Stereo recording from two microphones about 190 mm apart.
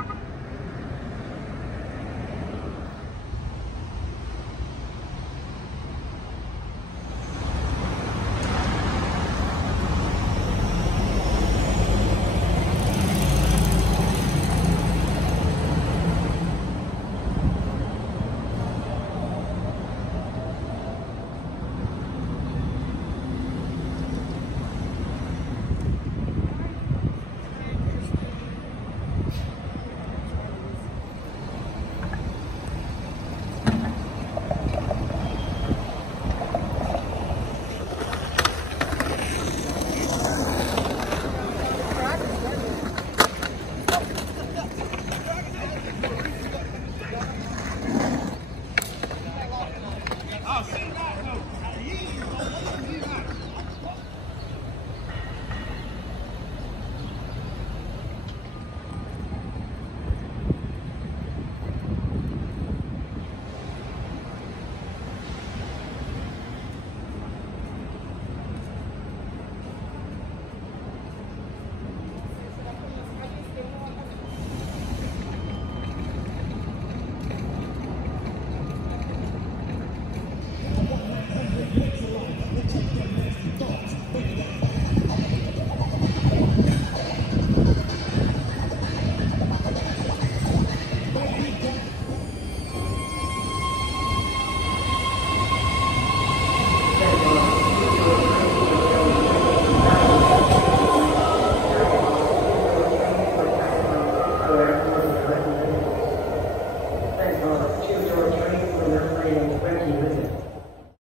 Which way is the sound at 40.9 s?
Centre (ahead or behind).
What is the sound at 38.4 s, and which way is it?
Vehicle, centre (ahead or behind).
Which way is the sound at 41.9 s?
15° right (ahead or behind).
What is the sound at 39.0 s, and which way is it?
Vehicle, 35° left (ahead or behind).